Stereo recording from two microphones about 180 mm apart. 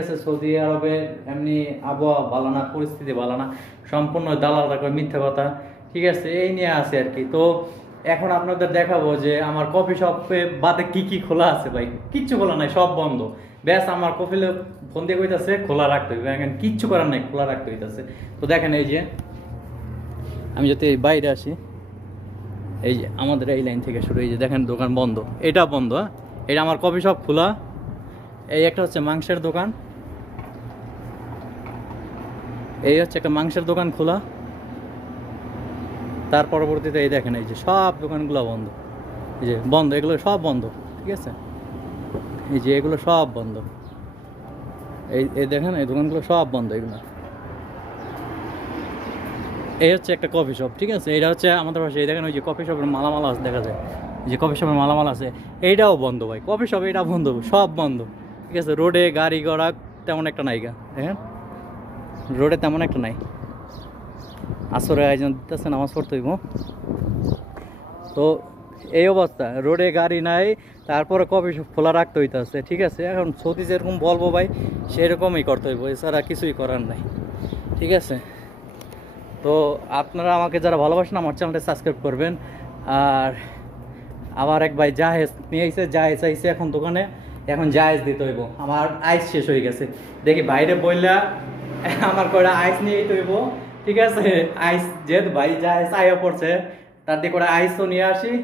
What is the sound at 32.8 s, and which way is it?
Speech, 15° right (ahead or behind).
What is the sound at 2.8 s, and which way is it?
Speech, 5° right (ahead or behind).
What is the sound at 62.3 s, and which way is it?
Speech, 5° right (ahead or behind).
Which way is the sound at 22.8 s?
20° right (ahead or behind).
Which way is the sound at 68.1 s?
10° right (ahead or behind).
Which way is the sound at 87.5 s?
10° right (ahead or behind).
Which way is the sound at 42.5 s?
15° right (ahead or behind).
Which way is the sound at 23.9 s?
5° right (ahead or behind).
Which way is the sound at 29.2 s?
15° right (ahead or behind).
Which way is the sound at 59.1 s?
10° right (ahead or behind).